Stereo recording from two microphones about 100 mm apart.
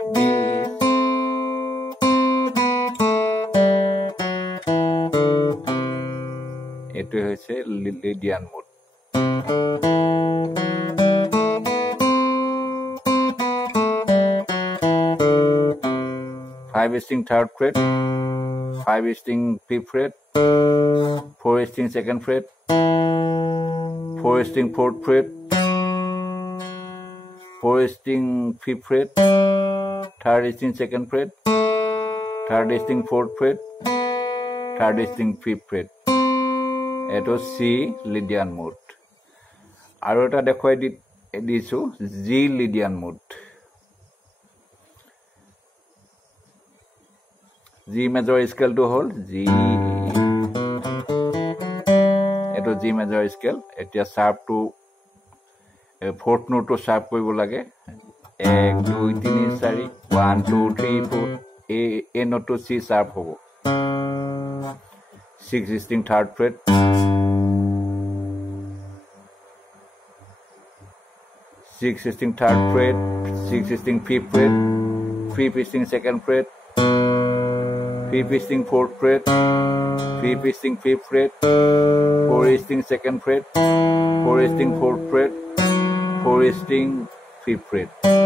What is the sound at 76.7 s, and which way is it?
Music, 50° left (ahead or behind).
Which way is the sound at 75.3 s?
5° left (ahead or behind).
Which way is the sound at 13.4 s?
45° left (ahead or behind).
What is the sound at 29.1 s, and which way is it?
Guitar, 50° left (ahead or behind).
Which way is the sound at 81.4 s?
45° left (ahead or behind).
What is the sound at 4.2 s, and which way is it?
Guitar, 45° left (ahead or behind).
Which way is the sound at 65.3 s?
15° left (ahead or behind).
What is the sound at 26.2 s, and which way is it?
Music, 40° left (ahead or behind).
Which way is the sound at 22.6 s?
50° left (ahead or behind).